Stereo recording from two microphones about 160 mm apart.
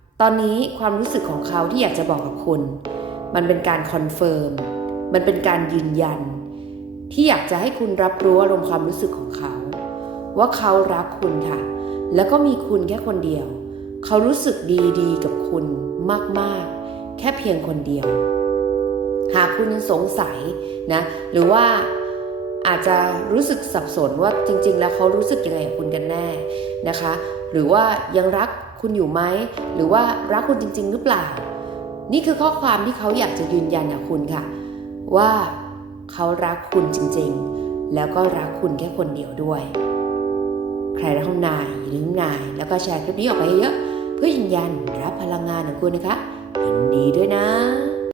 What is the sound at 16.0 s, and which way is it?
A woman's voice, 35° right (ahead or behind).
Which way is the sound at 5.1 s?
35° right (ahead or behind).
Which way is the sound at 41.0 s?
35° right (ahead or behind).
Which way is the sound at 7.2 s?
35° right (ahead or behind).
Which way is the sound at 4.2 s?
45° right (ahead or behind).